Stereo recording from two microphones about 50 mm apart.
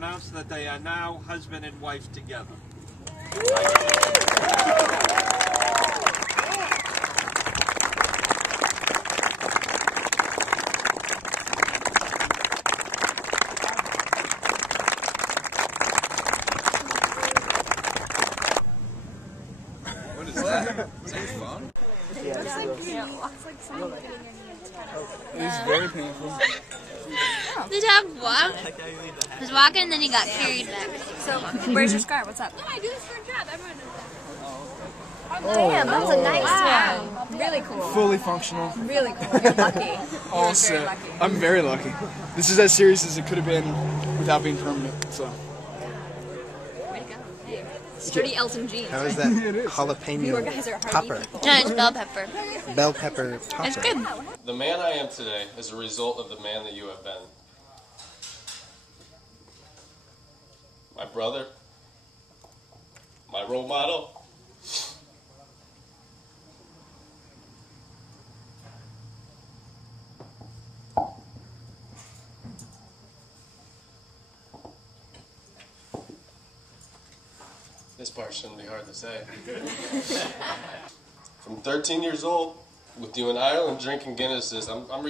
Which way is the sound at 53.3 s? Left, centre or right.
Centre.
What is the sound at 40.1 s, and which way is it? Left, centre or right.
A man's voice, centre.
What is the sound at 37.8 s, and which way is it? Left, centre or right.
Speech, left.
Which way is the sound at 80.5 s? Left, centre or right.
Centre.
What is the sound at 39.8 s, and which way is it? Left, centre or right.
Speech, right.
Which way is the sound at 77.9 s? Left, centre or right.
Centre.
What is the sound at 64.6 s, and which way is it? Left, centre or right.
Snake, centre.